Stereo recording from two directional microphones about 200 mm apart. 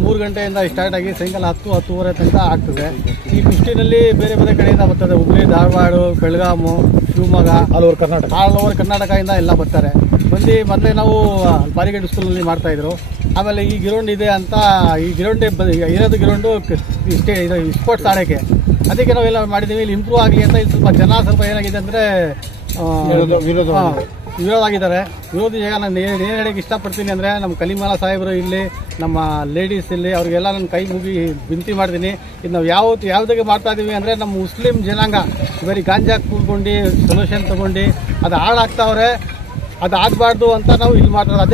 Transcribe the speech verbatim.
ಮೂರು ಗಂಟೆಯಿಂದ ಸ್ಟಾರ್ಟ್ ಆಗಿ ಸಾಯಂಕಾಲ ಹತ್ತು ಹತ್ತುವರೆ ತನಕ ಆಗ್ತದೆ. ಈ ಕುಸ್ತಿನಲ್ಲಿ ಬೇರೆ ಬೇರೆ ಕಡೆಯಿಂದ ಬರ್ತದೆ. Hubli, Dharwad, Belgaum, Shivamogga, all over Karnataka all over ಕರ್ನಾಟಕದಿಂದ ಎಲ್ಲ ಬರ್ತಾರೆ. ಬಂದು ಮೊದಲೇ ನಾವು ಬಾಲಿಗೇಟ್ ಸ್ಕೂಲ್ನಲ್ಲಿ ಮಾಡ್ತಾ ಇದ್ರು. ಆಮೇಲೆ ಈ ಗ್ರೌಂಡ್ ಇದೆ ಅಂತ ಈ ಗ್ರೌಂಡ್ ಇರೋದು ಗ್ರೌಂಡು ಇಷ್ಟೇ ಇದು ಸ್ಪೋರ್ಟ್ಸ್ ಆಡೋಕ್ಕೆ, ಅದಕ್ಕೆ ನಾವೆಲ್ಲ ಮಾಡಿದ್ದೀವಿ. ಇಲ್ಲಿ ಇಂಪ್ರೂವ್ ಆಗಲಿ ಅಂತ ಇಲ್ಲಿ ಸ್ವಲ್ಪ ಜನ ಸ್ವಲ್ಪ ಏನಾಗಿದೆ ಅಂದರೆ ವಿರೋಧ ವಿರೋಧ ಆಗಿದ್ದಾರೆ. ವಿರೋಧಿ ಈಗ ನಾನು ಏನು ಹೇಳಕ್ಕೆ ಇಷ್ಟಪಡ್ತೀನಿ ಅಂದರೆ, ನಮ್ಮ ಕಲಿಮಾಲ ಸಾಹೇಬರು ಇಲ್ಲಿ, ನಮ್ಮ ಲೇಡೀಸ್ ಇಲ್ಲಿ, ಅವ್ರಿಗೆಲ್ಲ ನನ್ನ ಕೈ ಮುಗಿ ವಿನಂತಿ ಮಾಡ್ತೀನಿ. ಇದು ನಾವು ಯಾವ ಯಾವುದಕ್ಕೆ ಮಾಡ್ತಾ ಇದ್ದೀವಿ ಅಂದರೆ, ನಮ್ಮ ಮುಸ್ಲಿಂ ಜನಾಂಗ ಬರೀ ಗಾಂಜಾ ಕೂಡ್ಕೊಂಡು ಸೊಲ್ಯೂಷನ್ ತೊಗೊಂಡು ಅದು ಹಾಳಾಗ್ತಾವ್ರೆ, ಅದು ಆಗಬಾರ್ದು ಅಂತ ನಾವು ಇಲ್ಲಿ ಮಾಡ್ತಾರೆ.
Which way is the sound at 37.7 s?
Centre (ahead or behind).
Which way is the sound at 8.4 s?
Centre (ahead or behind).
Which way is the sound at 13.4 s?
Centre (ahead or behind).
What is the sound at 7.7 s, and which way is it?
Speech, 35° right (ahead or behind).